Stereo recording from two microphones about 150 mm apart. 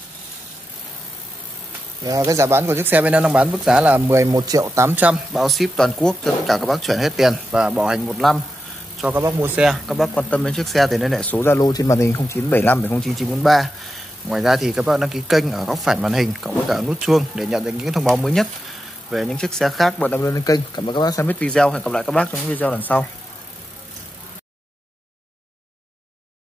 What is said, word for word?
Và cái giá bán của chiếc xe bên em đang bán mức giá là mười một triệu tám trăm, bao ship toàn quốc cho tất cả các bác chuyển hết tiền và bảo hành một năm cho các bác mua xe. Các bác quan tâm đến chiếc xe thì liên hệ số Zalo trên màn hình không chín bảy năm bảy không chín chín bốn ba. Ngoài ra thì các bác đăng ký kênh ở góc phải màn hình cộng với cả nút chuông để nhận được những thông báo mới nhất về những chiếc xe khác bọn em lên kênh. Cảm ơn các bác xem hết video. Hẹn gặp lại các bác trong những video lần sau.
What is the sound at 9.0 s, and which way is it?
A man's voice, 15° right (ahead or behind).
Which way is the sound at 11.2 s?
15° left (ahead or behind).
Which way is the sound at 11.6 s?
25° left (ahead or behind).